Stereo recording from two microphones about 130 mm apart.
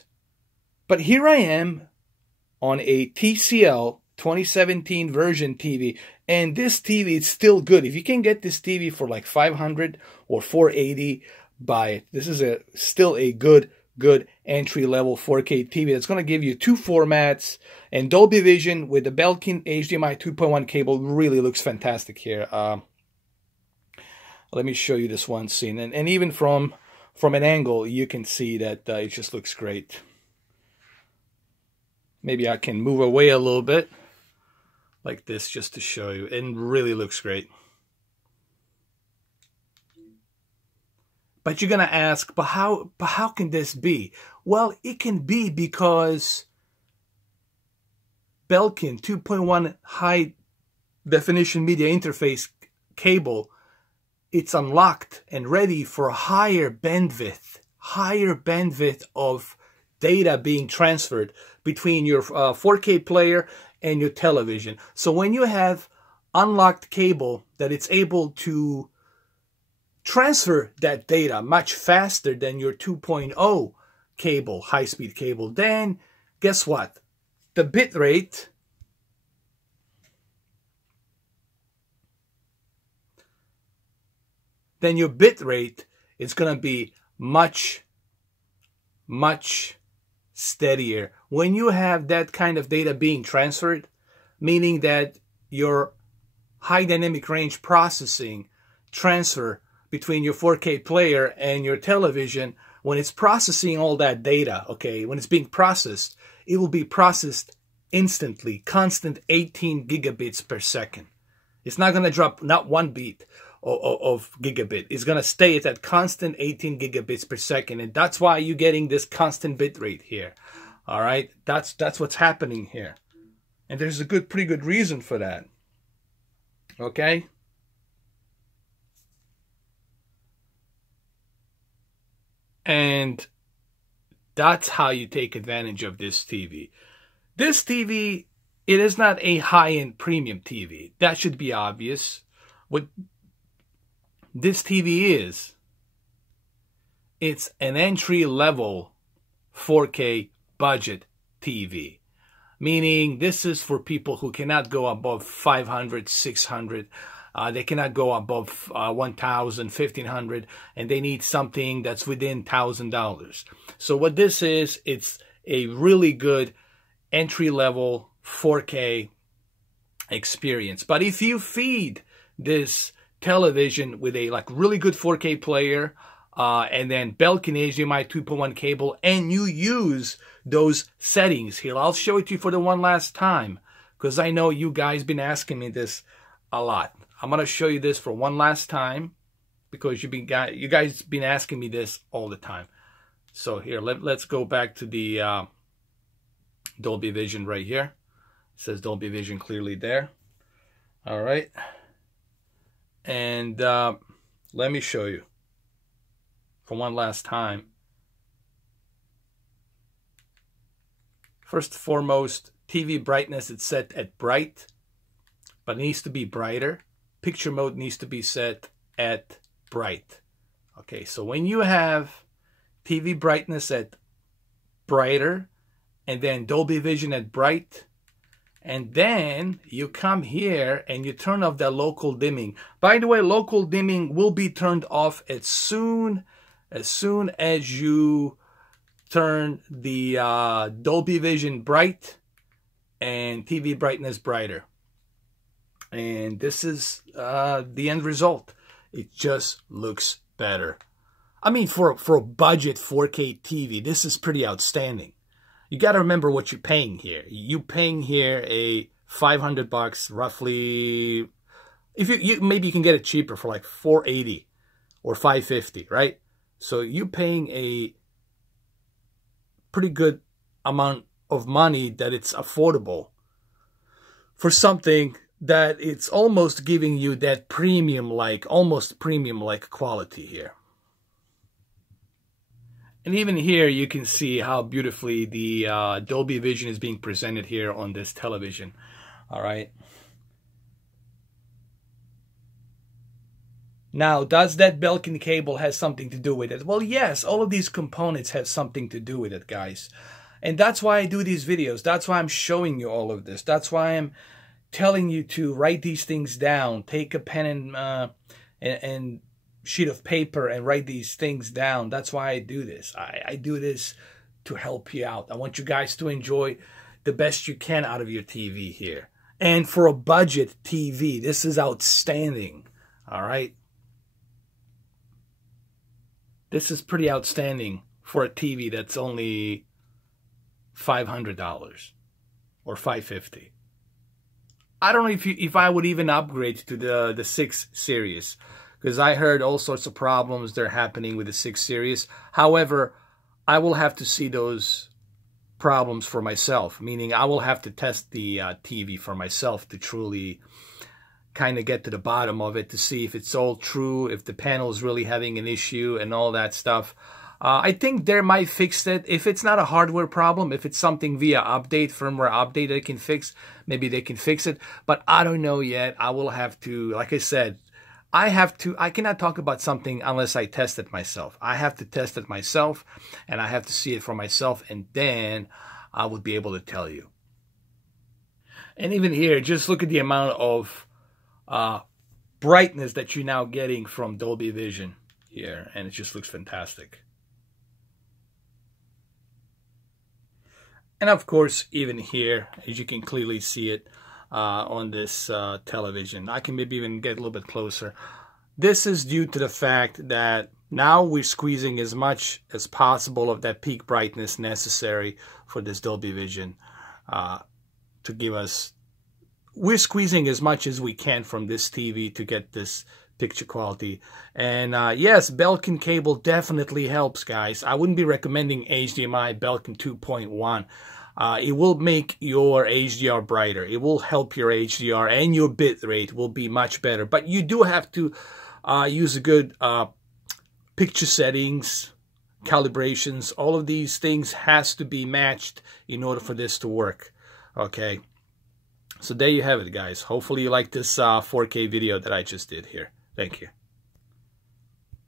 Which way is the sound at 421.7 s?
30° right (ahead or behind).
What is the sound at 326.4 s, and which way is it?
Speech, 10° right (ahead or behind).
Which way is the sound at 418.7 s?
50° right (ahead or behind).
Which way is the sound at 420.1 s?
40° right (ahead or behind).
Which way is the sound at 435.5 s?
30° right (ahead or behind).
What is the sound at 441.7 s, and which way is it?
Speech, 35° right (ahead or behind).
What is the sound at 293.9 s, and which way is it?
Speech, 5° right (ahead or behind).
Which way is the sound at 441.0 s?
45° right (ahead or behind).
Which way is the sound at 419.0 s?
35° right (ahead or behind).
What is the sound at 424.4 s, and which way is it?
Speech, 15° right (ahead or behind).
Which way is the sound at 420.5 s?
25° right (ahead or behind).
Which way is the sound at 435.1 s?
45° right (ahead or behind).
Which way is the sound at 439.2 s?
45° right (ahead or behind).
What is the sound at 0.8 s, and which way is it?
Speech, 15° right (ahead or behind).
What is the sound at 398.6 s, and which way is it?
Speech, 20° right (ahead or behind).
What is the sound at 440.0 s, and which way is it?
Speech, 25° right (ahead or behind).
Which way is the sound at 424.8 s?
30° right (ahead or behind).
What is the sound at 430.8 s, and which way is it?
Speech, 25° right (ahead or behind).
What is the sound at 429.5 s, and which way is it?
Speech, 40° right (ahead or behind).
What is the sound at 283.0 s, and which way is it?
Speech, 10° right (ahead or behind).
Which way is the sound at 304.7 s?
5° right (ahead or behind).